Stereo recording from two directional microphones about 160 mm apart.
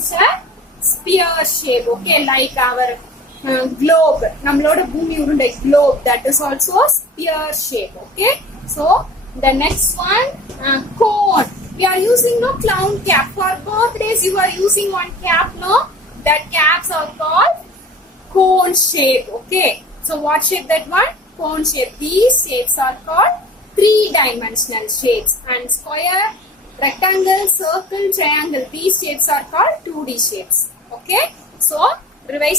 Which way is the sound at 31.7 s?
5° left (ahead or behind).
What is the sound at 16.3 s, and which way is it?
Child singing, 15° left (ahead or behind).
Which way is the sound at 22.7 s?
30° left (ahead or behind).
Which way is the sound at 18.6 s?
25° left (ahead or behind).